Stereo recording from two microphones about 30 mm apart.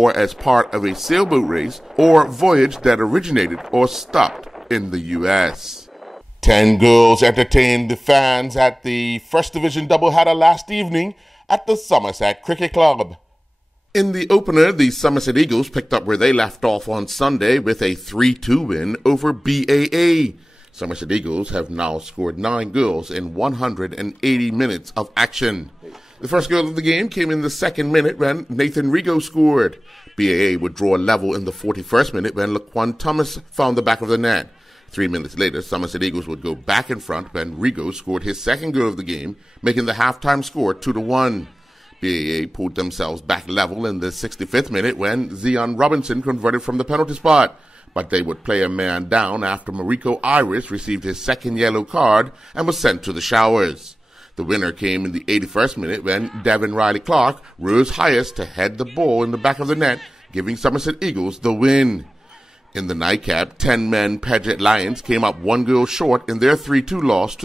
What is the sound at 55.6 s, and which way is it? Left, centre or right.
Speech, right.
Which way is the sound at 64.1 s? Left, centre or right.
Right.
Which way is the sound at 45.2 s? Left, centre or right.
Right.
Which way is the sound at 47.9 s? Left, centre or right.
Right.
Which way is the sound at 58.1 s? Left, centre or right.
Centre.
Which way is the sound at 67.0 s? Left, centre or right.
Centre.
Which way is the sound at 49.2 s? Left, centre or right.
Right.